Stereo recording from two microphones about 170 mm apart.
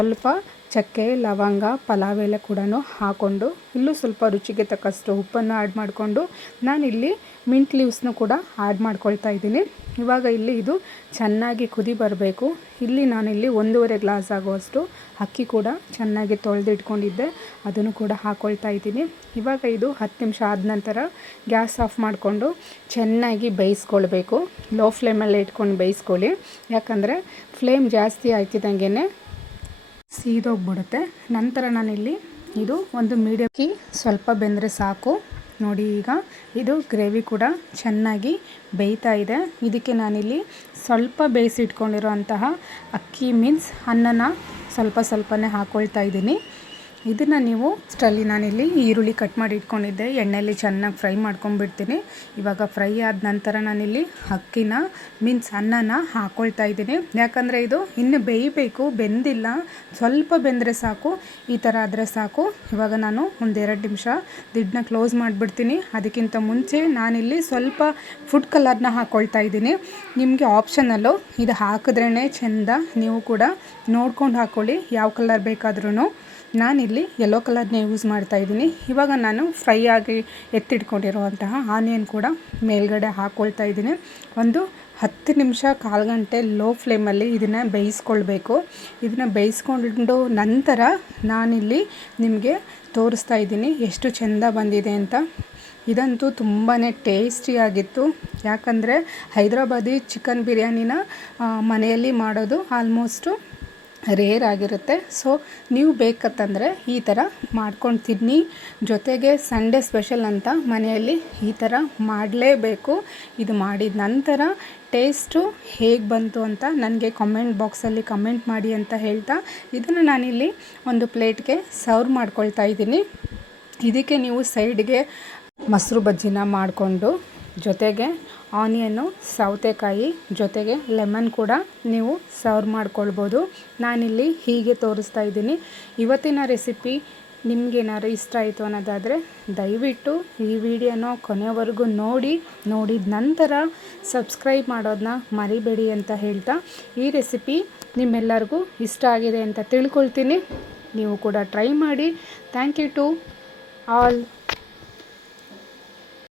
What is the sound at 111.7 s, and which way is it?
A woman's voice, 10° left (ahead or behind).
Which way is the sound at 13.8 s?
15° left (ahead or behind).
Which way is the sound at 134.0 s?
20° left (ahead or behind).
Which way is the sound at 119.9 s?
5° left (ahead or behind).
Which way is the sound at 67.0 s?
15° left (ahead or behind).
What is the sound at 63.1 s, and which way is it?
Speech, 10° left (ahead or behind).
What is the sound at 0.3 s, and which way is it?
Speech, 15° left (ahead or behind).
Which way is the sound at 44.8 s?
10° left (ahead or behind).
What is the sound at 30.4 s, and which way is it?
Speech, 10° left (ahead or behind).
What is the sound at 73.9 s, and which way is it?
Speech, 5° right (ahead or behind).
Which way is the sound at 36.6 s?
10° left (ahead or behind).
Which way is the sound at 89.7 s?
5° left (ahead or behind).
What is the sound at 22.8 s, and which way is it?
A woman's voice, 10° left (ahead or behind).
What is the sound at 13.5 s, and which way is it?
Speech, centre (ahead or behind).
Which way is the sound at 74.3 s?
10° left (ahead or behind).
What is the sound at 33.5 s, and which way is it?
Speech, 25° left (ahead or behind).